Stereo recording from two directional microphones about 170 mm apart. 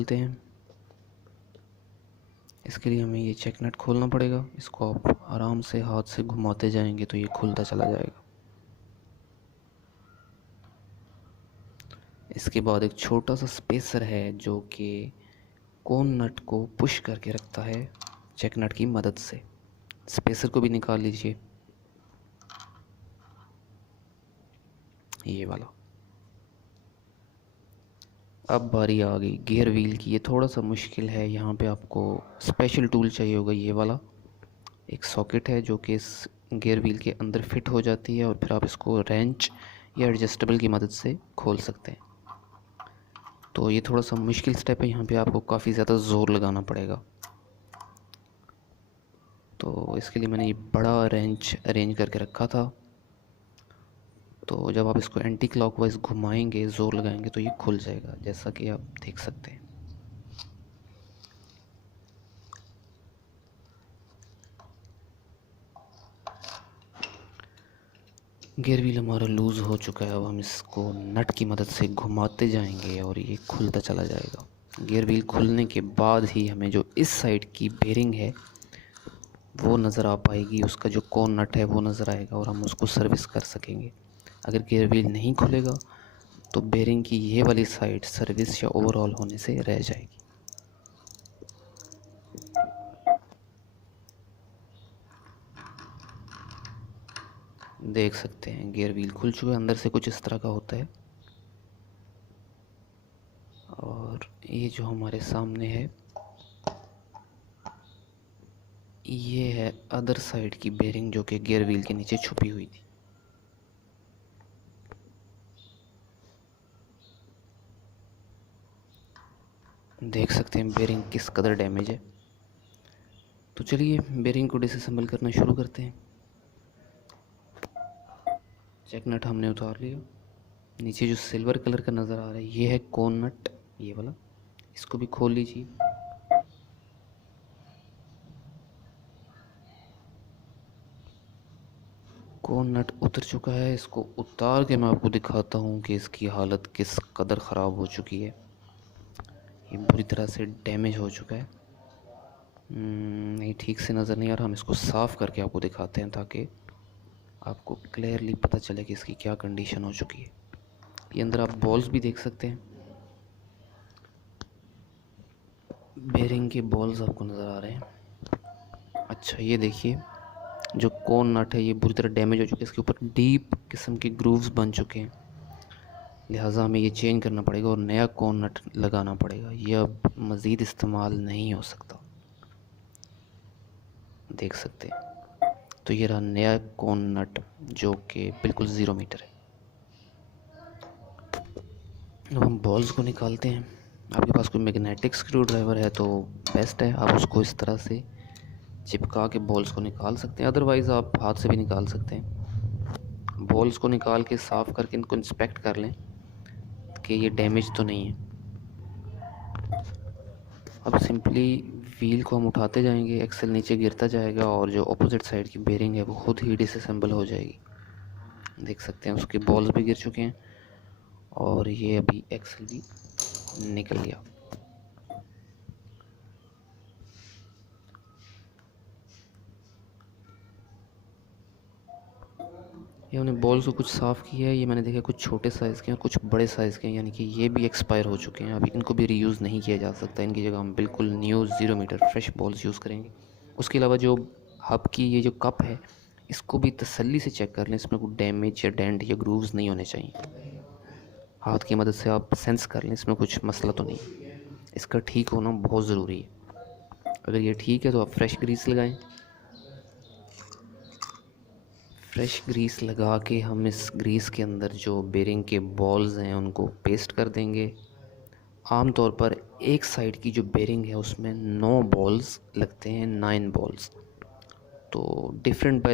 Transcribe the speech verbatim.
चलते हैं। इसके लिए हमें ये चेक नट खोलना पड़ेगा। इसको आप आराम से हाथ से घुमाते जाएंगे तो ये खुलता चला जाएगा। इसके बाद एक छोटा सा स्पेसर है जो कि कोन नट को पुश करके रखता है चेक नट की मदद से। स्पेसर को भी निकाल लीजिए, ये वाला। अब बारी आ गई गियर व्हील की। ये थोड़ा सा मुश्किल है, यहाँ पे आपको स्पेशल टूल चाहिए होगा। ये वाला एक सॉकेट है जो कि इस गियर व्हील के अंदर फिट हो जाती है और फिर आप इसको रेंच या एडजस्टेबल की मदद से खोल सकते हैं। तो ये थोड़ा सा मुश्किल स्टेप है, यहाँ पे आपको काफ़ी ज़्यादा ज़ोर लगाना पड़ेगा। तो इसके लिए मैंने ये बड़ा रेंच अरेंज करके रखा था। तो जब आप इसको एंटी क्लॉकवाइज घुमाएंगे, ज़ोर लगाएंगे तो ये खुल जाएगा, जैसा कि आप देख सकते हैं। गियर व्हील हमारा लूज़ हो चुका है। अब हम इसको नट की मदद से घुमाते जाएंगे और ये खुलता चला जाएगा। गियर व्हील खुलने के बाद ही हमें जो इस साइड की बेरिंग है वो नज़र आ पाएगी, उसका जो कोन नट है वो नज़र आएगा और हम उसको सर्विस कर सकेंगे। अगर गियर व्हील नहीं खुलेगा तो बेरिंग की ये वाली साइड सर्विस या ओवरऑल होने से रह जाएगी। देख सकते हैं गियर व्हील खुल चुका है। अंदर से कुछ इस तरह का होता है और ये जो हमारे सामने है ये है अदर साइड की बेरिंग जो कि गियर व्हील के नीचे छुपी हुई थी। देख सकते हैं बेरिंग किस कदर डैमेज है। तो चलिए बेरिंग को डिसअसेंबल करना शुरू करते हैं। चेक नट हमने उतार लिया। नीचे जो सिल्वर कलर का नज़र आ रहा है ये है कोन नट, ये वाला। इसको भी खोल लीजिए। कोन नट उतर चुका है। इसको उतार के मैं आपको दिखाता हूँ कि इसकी हालत किस कदर ख़राब हो चुकी है। ये बुरी तरह से डैमेज हो चुका है। नहीं ठीक से नज़र नहीं आ रहा। हम इसको साफ़ करके आपको दिखाते हैं ताकि आपको क्लियरली पता चले कि इसकी क्या कंडीशन हो चुकी है। ये अंदर आप बॉल्स भी देख सकते हैं। बेरिंग के बॉल्स आपको नज़र आ रहे हैं। अच्छा ये देखिए जो कोन नट है ये बुरी तरह डैमेज हो चुका है। इसके ऊपर डीप किस्म के ग्रूव्स बन चुके हैं, लिहाजा हमें ये चेंज करना पड़ेगा और नया कोन नट लगाना पड़ेगा। ये अब मज़ीद इस्तेमाल नहीं हो सकता। देख सकते हैं। तो ये रहा नया कोन नट जो कि बिल्कुल ज़ीरो मीटर है। अब हम बॉल्स को निकालते हैं। आपके पास कोई मैग्नेटिक स्क्रू ड्राइवर है तो बेस्ट है, आप उसको इस तरह से चिपका के बॉल्स को निकाल सकते हैं। अदरवाइज़ आप हाथ से भी निकाल सकते हैं। बॉल्स को निकाल के साफ़ करके इनको इंस्पेक्ट कर लें कि ये डैमेज तो नहीं है। अब सिंपली व्हील को हम उठाते जाएंगे, एक्सेल नीचे गिरता जाएगा और जो अपोजिट साइड की बेरिंग है वो खुद ही डिसअसेंबल हो जाएगी। देख सकते हैं उसके बॉल्स भी गिर चुके हैं और ये अभी एक्सेल भी निकल गया। ये हमने बॉल्स को कुछ साफ़ किया है। ये मैंने देखा कुछ छोटे साइज़ के हैं और कुछ बड़े साइज़ के हैं, यानी कि ये भी एक्सपायर हो चुके हैं। अभी इनको भी रीयूज़ नहीं किया जा सकता। इनकी जगह हम बिल्कुल new zero metre fresh balls use करेंगे। उसके अलावा जो हब की ये जो कप है इसको भी तसल्ली से चेक कर लें, इसमें कोई डैमेज या डेंट या ग्रूव्स नहीं होने चाहिए। हाथ की मदद से आप सेंस कर लें इसमें कुछ मसला तो नहीं। इसका ठीक होना बहुत ज़रूरी है। अगर ये ठीक है तो आप फ्रेश ग्रीस लगाएं। फ्रेश ग्रीस लगा के हम इस ग्रीस के अंदर जो बेरिंग के बॉल्स हैं उनको पेस्ट कर देंगे। आम तौर पर एक साइड की जो बेरिंग है उसमें नौ बॉल्स लगते हैं, नाइन बॉल्स। तो डिफरेंट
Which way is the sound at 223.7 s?
65° left (ahead or behind).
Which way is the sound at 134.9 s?
55° left (ahead or behind).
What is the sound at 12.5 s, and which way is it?
Speech, 65° left (ahead or behind).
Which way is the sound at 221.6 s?
60° left (ahead or behind).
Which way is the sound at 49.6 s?
60° left (ahead or behind).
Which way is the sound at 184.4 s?
60° left (ahead or behind).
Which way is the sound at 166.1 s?
55° left (ahead or behind).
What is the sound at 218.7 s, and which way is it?
Speech, 60° left (ahead or behind).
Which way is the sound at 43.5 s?
65° left (ahead or behind).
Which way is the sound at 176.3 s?
60° left (ahead or behind).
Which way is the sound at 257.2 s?
65° left (ahead or behind).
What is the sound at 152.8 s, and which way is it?
Speech, 60° left (ahead or behind).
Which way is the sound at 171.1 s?
60° left (ahead or behind).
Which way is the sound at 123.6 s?
60° left (ahead or behind).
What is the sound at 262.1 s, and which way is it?
Speech, 65° left (ahead or behind).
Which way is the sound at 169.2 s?
60° left (ahead or behind).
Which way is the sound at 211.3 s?
65° left (ahead or behind).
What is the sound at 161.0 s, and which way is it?
Speech, 55° left (ahead or behind).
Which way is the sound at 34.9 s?
60° left (ahead or behind).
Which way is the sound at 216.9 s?
65° left (ahead or behind).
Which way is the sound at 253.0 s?
65° left (ahead or behind).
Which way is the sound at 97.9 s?
60° left (ahead or behind).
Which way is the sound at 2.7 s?
70° left (ahead or behind).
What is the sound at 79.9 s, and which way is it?
Speech, 60° left (ahead or behind).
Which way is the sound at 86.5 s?
60° left (ahead or behind).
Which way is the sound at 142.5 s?
65° left (ahead or behind).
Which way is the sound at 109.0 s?
65° left (ahead or behind).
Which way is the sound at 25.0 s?
60° left (ahead or behind).